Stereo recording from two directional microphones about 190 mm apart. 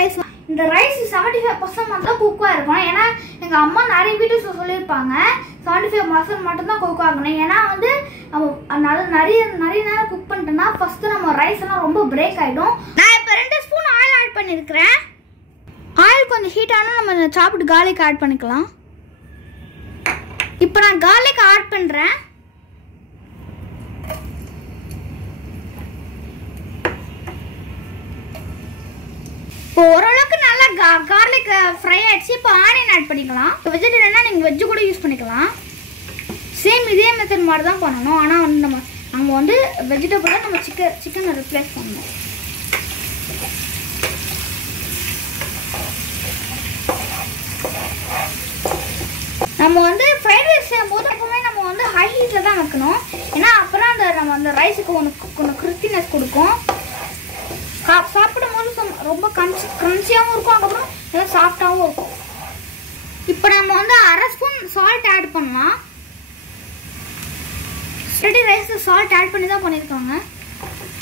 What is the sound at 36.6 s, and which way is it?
A child's voice, 60° left (ahead or behind).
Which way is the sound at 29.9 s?
55° left (ahead or behind).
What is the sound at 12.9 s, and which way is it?
A woman's voice, 65° left (ahead or behind).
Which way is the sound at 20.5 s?
60° left (ahead or behind).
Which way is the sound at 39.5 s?
60° left (ahead or behind).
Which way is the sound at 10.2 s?
10° left (ahead or behind).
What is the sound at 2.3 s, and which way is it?
A woman's voice, 10° left (ahead or behind).